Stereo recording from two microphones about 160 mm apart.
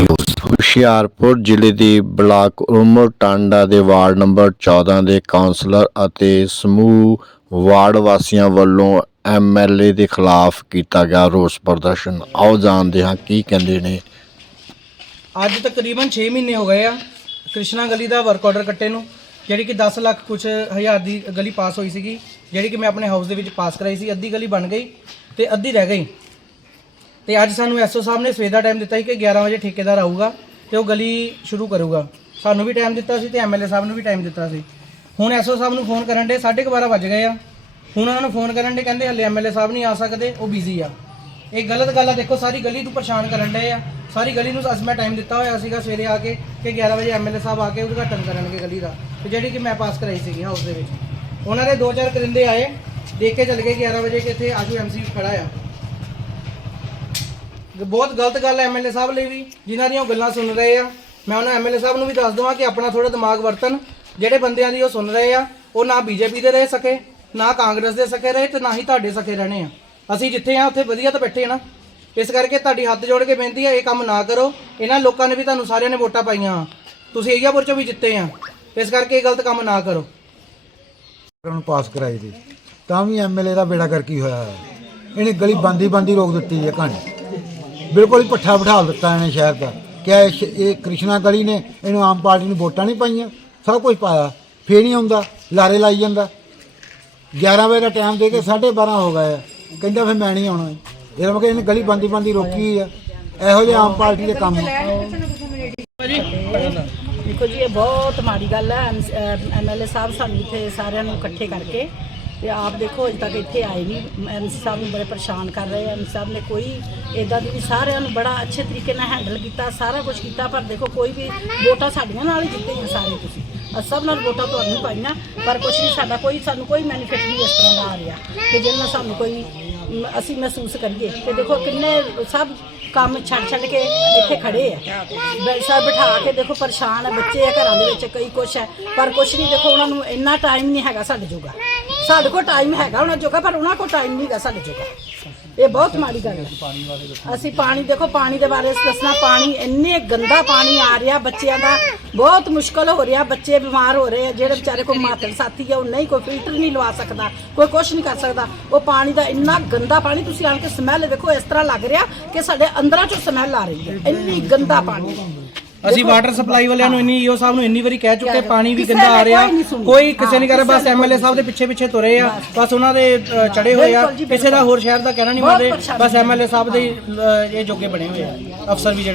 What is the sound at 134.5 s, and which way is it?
Speech, 25° right (ahead or behind).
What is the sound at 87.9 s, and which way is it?
Speech, 20° right (ahead or behind).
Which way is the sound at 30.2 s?
20° right (ahead or behind).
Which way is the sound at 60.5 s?
25° right (ahead or behind).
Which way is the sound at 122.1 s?
40° right (ahead or behind).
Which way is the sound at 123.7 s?
25° right (ahead or behind).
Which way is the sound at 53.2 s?
40° right (ahead or behind).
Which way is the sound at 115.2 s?
20° right (ahead or behind).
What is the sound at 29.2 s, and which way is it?
Speech, 35° right (ahead or behind).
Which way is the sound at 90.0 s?
25° right (ahead or behind).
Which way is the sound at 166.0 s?
75° right (ahead or behind).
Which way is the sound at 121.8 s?
25° right (ahead or behind).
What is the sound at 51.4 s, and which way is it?
Speech, 20° right (ahead or behind).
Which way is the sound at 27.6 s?
40° right (ahead or behind).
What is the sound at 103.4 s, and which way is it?
A man's voice, 20° right (ahead or behind).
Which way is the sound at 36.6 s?
40° right (ahead or behind).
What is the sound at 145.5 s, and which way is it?
Speech, 20° right (ahead or behind).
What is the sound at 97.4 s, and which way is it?
A man's voice, 25° right (ahead or behind).